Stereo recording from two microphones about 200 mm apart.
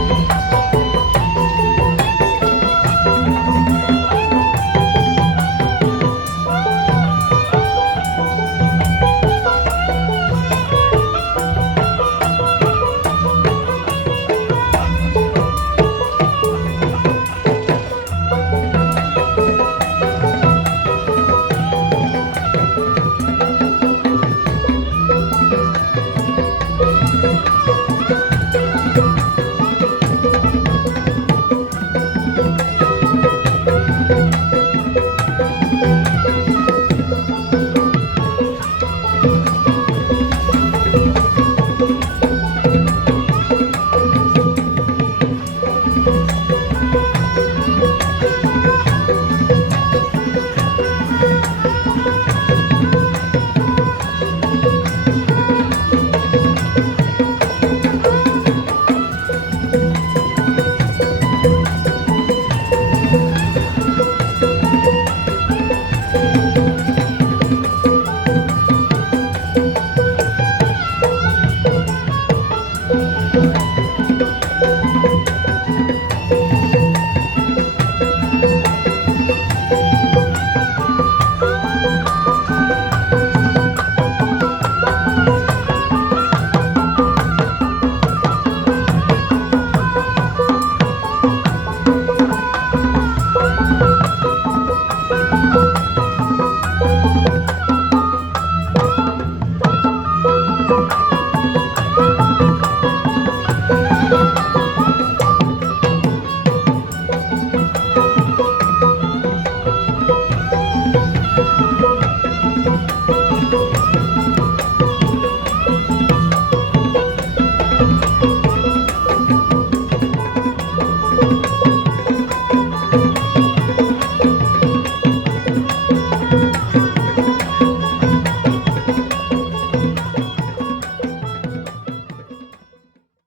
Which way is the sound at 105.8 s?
45° left (ahead or behind).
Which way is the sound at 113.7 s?
45° left (ahead or behind).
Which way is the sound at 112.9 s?
35° left (ahead or behind).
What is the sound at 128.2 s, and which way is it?
Music, 50° left (ahead or behind).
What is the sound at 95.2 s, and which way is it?
Music, 10° right (ahead or behind).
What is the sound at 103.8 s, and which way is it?
Music, 5° right (ahead or behind).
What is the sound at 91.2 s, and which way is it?
Music, 15° left (ahead or behind).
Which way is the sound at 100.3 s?
10° right (ahead or behind).